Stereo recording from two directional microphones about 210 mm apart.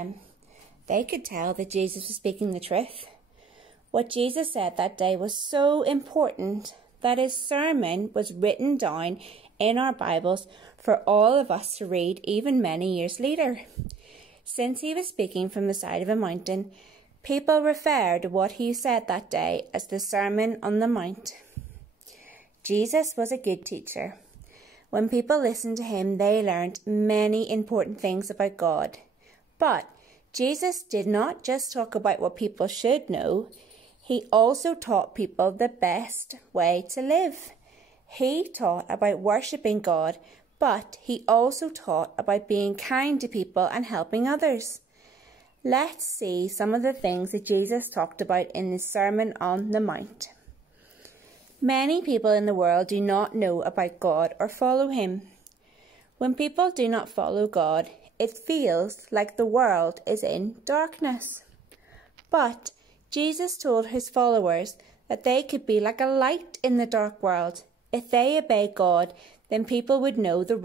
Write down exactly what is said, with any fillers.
They could tell that Jesus was speaking the truth. What Jesus said that day was so important that his sermon was written down in our Bibles for all of us to read even many years later. Since he was speaking from the side of a mountain, people refer to what he said that day as the Sermon on the Mount. Jesus was a good teacher. When people listened to him, they learned many important things about God. But Jesus did not just talk about what people should know. He also taught people the best way to live. He taught about worshipping God, but he also taught about being kind to people and helping others. Let's see some of the things that Jesus talked about in the Sermon on the Mount. Many people in the world do not know about God or follow him. When people do not follow God, it feels like the world is in darkness. But Jesus told his followers that they could be like a light in the dark world. If they obey God, then people would know the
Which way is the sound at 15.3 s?
Centre (ahead or behind).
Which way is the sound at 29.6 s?
15° right (ahead or behind).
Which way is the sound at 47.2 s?
10° right (ahead or behind).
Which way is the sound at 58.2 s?
15° right (ahead or behind).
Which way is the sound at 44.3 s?
15° right (ahead or behind).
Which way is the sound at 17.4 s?
15° right (ahead or behind).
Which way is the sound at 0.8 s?
40° right (ahead or behind).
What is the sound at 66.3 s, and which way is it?
A woman's voice, 20° right (ahead or behind).